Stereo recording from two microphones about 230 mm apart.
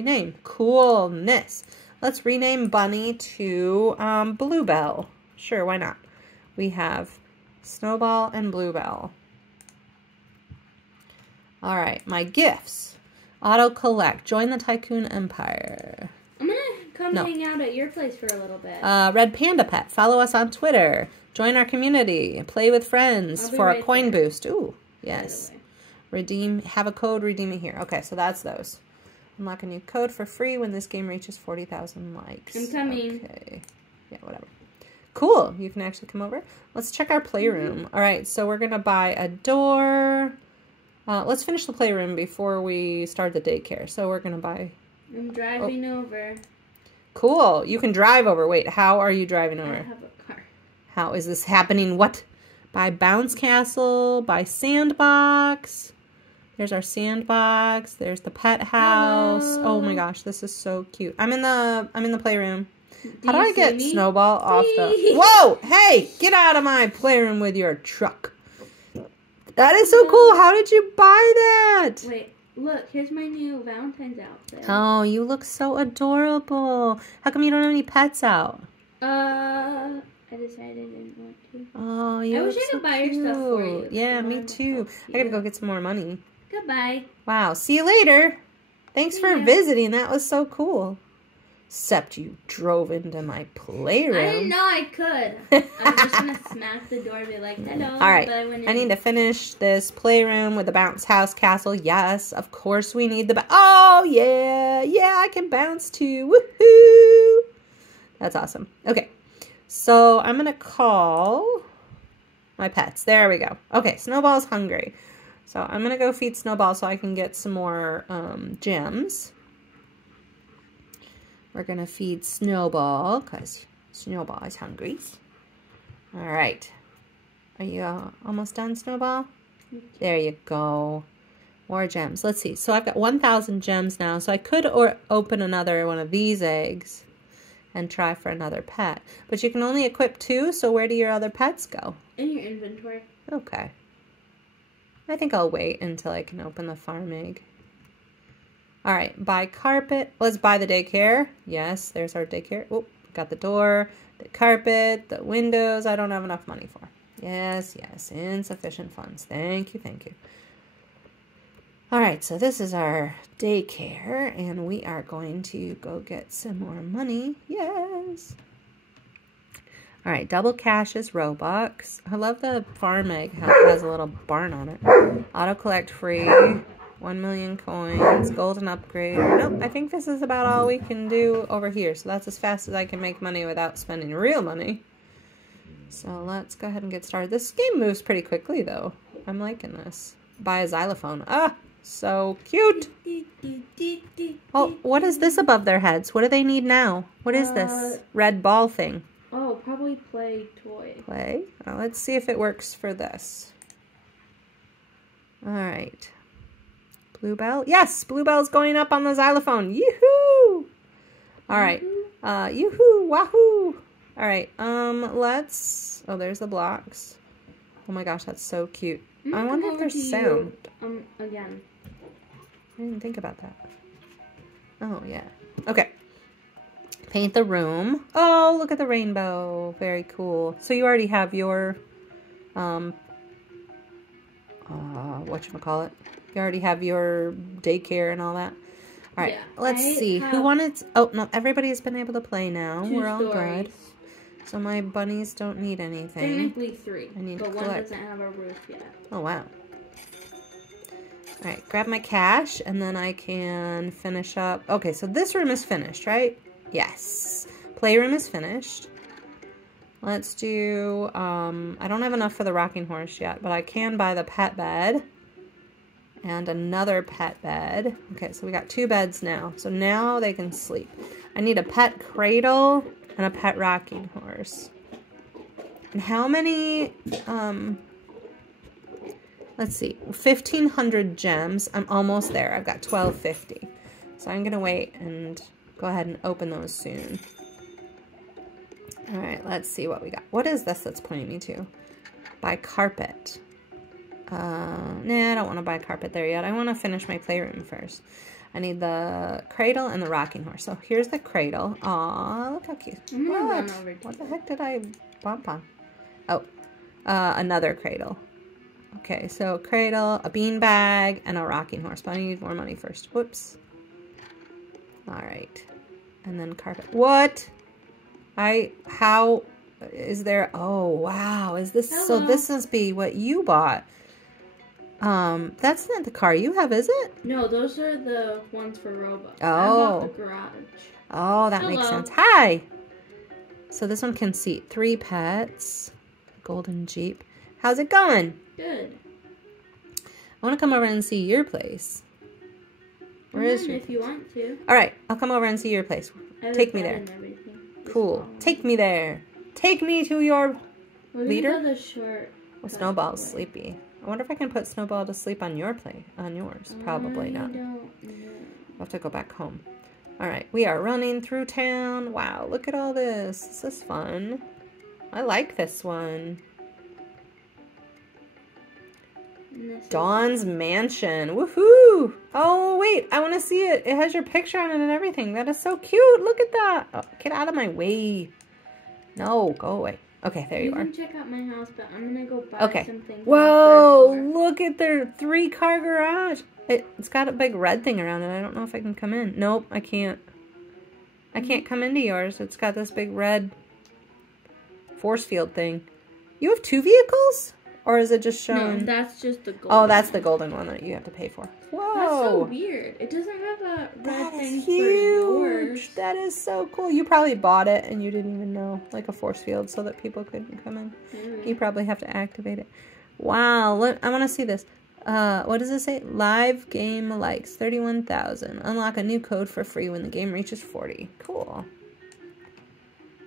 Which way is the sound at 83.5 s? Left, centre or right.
Centre.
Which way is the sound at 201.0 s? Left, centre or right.
Centre.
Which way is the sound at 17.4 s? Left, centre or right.
Left.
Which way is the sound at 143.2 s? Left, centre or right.
Centre.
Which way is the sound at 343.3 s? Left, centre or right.
Centre.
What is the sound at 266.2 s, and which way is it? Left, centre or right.
Speech, centre.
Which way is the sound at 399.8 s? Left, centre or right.
Centre.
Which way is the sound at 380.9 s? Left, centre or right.
Left.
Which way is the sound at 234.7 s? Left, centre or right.
Centre.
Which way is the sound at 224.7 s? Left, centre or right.
Centre.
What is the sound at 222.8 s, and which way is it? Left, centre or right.
Speech, centre.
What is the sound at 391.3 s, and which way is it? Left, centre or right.
Speech, centre.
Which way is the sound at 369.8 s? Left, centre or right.
Centre.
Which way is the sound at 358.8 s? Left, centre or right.
Centre.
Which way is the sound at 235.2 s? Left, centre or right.
Centre.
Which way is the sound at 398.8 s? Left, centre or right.
Left.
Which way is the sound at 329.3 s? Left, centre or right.
Centre.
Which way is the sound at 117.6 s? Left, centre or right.
Centre.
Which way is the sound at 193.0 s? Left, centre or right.
Left.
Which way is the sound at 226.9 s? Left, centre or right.
Centre.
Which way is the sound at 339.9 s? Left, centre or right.
Centre.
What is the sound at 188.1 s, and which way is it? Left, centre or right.
Speech, centre.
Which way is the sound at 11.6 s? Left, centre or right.
Centre.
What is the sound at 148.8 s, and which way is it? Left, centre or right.
Speech, centre.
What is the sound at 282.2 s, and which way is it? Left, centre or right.
Speech, centre.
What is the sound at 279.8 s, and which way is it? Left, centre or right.
Speech, centre.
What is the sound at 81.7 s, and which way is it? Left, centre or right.
Speech, right.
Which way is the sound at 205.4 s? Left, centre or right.
Centre.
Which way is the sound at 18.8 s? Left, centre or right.
Centre.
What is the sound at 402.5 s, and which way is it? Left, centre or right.
A woman's voice, left.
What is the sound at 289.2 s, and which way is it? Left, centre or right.
Speech, centre.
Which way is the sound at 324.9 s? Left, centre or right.
Centre.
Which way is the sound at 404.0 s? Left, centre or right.
Centre.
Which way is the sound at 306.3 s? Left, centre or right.
Centre.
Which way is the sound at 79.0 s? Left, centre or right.
Left.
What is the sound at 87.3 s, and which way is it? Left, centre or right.
Speech, centre.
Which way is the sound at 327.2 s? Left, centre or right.
Left.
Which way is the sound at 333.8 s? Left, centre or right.
Centre.